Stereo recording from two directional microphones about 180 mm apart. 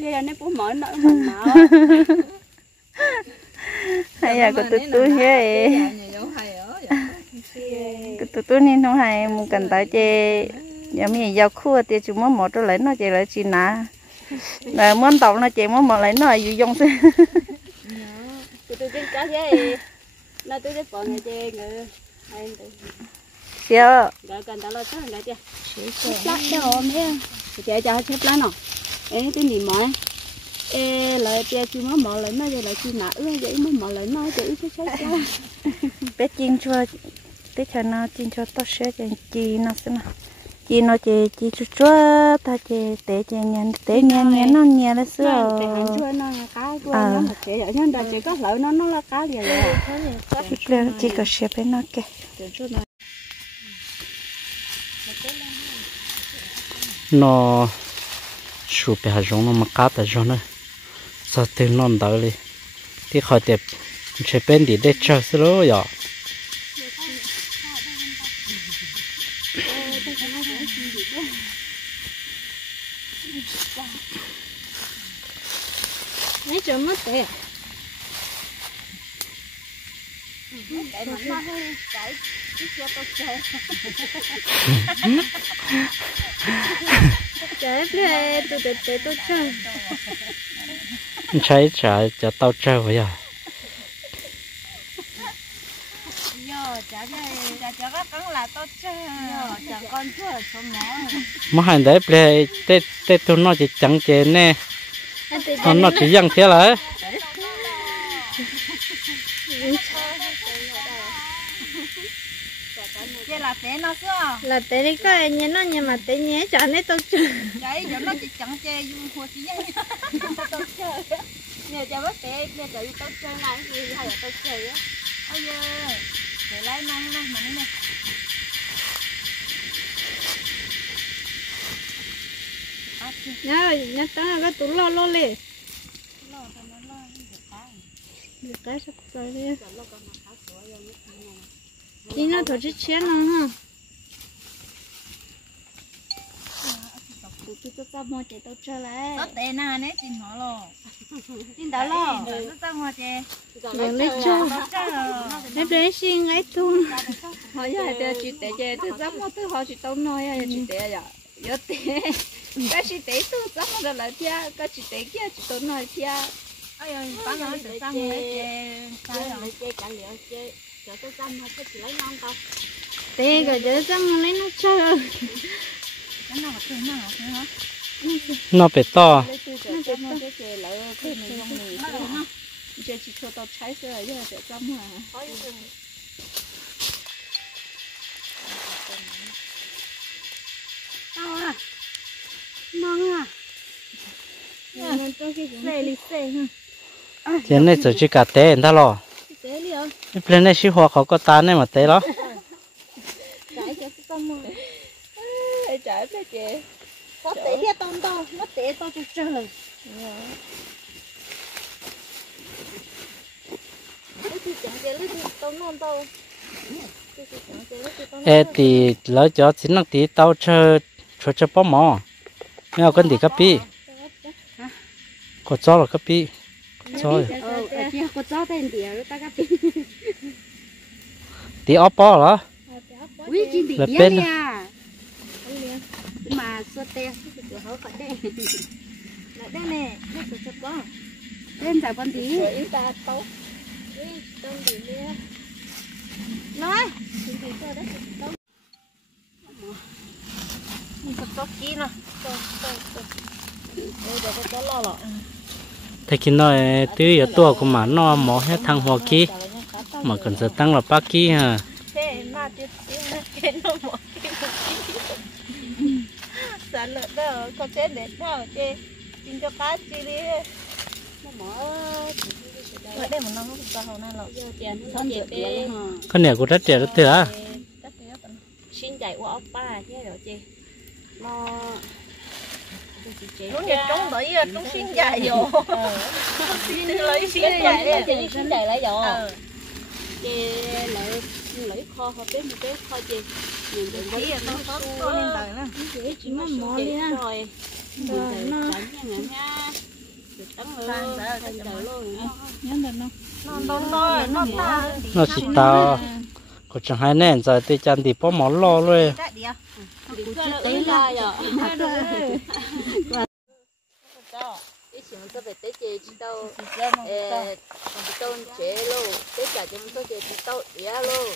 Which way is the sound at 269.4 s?
20° right (ahead or behind).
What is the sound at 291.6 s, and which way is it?
Speech, 35° right (ahead or behind).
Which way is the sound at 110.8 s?
10° right (ahead or behind).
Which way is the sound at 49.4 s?
10° right (ahead or behind).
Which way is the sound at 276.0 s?
15° left (ahead or behind).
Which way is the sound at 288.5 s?
25° right (ahead or behind).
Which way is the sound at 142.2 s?
60° left (ahead or behind).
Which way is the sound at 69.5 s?
Centre (ahead or behind).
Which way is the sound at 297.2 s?
25° right (ahead or behind).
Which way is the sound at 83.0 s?
5° right (ahead or behind).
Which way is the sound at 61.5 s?
5° right (ahead or behind).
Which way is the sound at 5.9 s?
55° right (ahead or behind).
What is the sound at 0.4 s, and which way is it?
Speech, 10° right (ahead or behind).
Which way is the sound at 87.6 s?
55° left (ahead or behind).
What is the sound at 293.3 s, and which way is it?
Speech, centre (ahead or behind).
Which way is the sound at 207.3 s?
60° right (ahead or behind).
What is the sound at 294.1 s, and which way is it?
Speech, 10° right (ahead or behind).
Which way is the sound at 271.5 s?
45° right (ahead or behind).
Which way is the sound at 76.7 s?
80° left.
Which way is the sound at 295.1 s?
25° right (ahead or behind).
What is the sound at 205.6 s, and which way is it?
Speech, 60° right (ahead or behind).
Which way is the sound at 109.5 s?
45° left (ahead or behind).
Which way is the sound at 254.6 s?
30° right (ahead or behind).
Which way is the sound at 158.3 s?
45° left (ahead or behind).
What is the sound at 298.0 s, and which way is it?
Speech, 55° right (ahead or behind).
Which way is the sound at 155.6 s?
70° left (ahead or behind).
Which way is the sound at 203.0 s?
25° right (ahead or behind).